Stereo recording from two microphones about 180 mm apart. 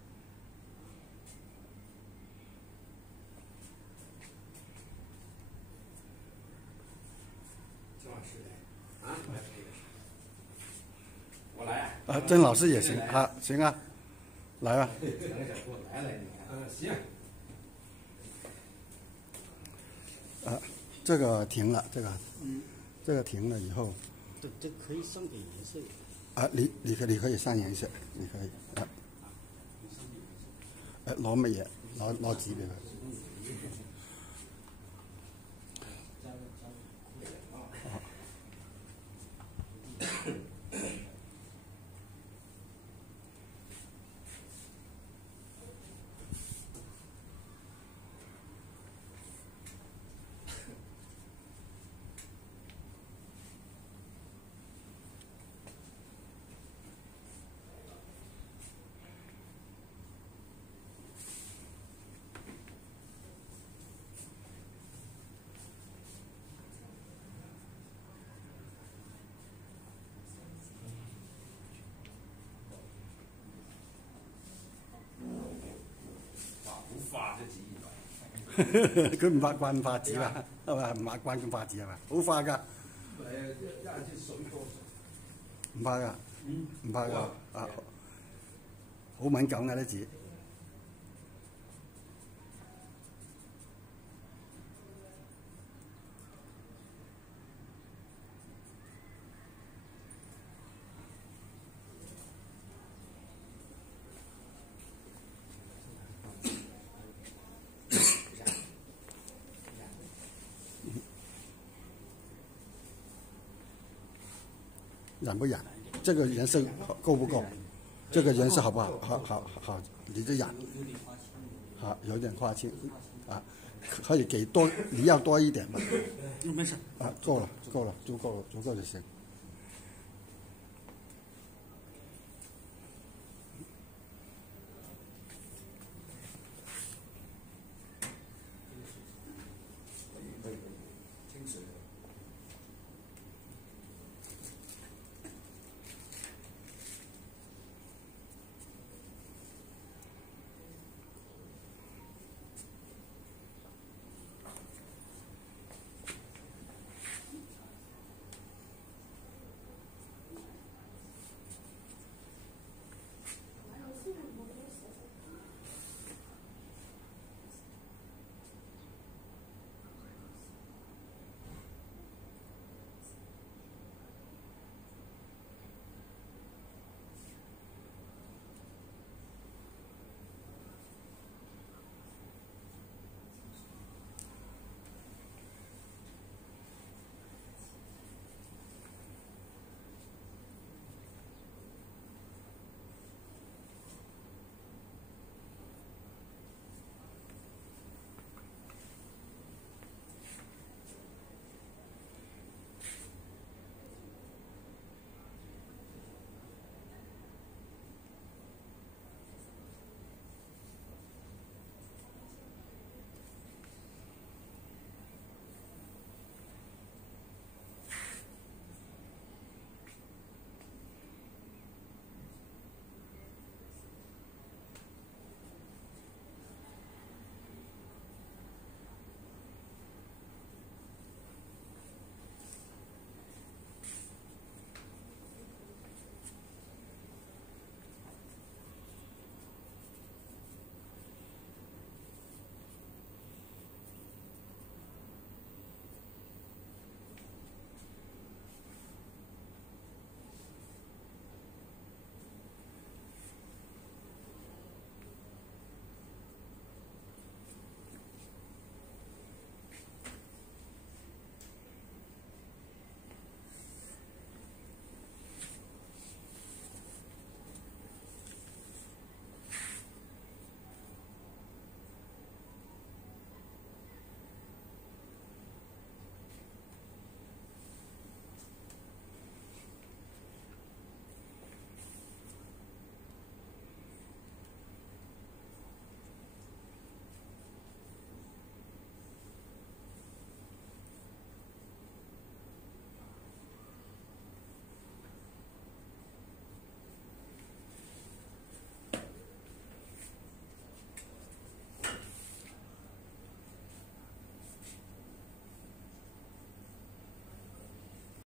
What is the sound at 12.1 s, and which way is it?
A man's voice, centre (ahead or behind).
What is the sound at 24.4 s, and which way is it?
Speech, 50° right (ahead or behind).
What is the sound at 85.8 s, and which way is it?
Speech, 15° left (ahead or behind).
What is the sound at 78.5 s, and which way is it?
Speech, 5° left (ahead or behind).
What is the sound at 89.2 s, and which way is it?
Speech, 15° left (ahead or behind).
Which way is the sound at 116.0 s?
35° left (ahead or behind).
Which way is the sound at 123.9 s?
35° left (ahead or behind).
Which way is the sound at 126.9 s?
45° left (ahead or behind).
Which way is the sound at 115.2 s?
25° left (ahead or behind).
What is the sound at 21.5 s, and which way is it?
Speech, 45° left (ahead or behind).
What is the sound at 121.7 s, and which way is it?
Speech, 35° left (ahead or behind).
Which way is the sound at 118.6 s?
35° left (ahead or behind).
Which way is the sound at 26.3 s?
40° left (ahead or behind).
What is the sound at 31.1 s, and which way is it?
A man's voice, 40° left (ahead or behind).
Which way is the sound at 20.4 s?
15° left (ahead or behind).